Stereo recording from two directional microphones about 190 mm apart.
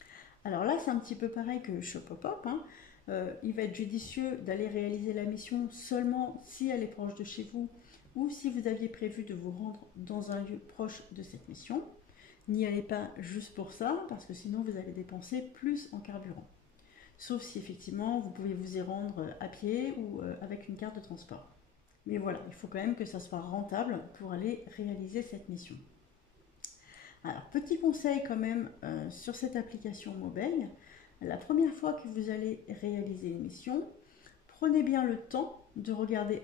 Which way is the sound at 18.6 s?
45° left (ahead or behind).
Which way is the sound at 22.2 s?
45° left (ahead or behind).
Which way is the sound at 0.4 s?
50° left (ahead or behind).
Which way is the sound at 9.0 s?
50° left (ahead or behind).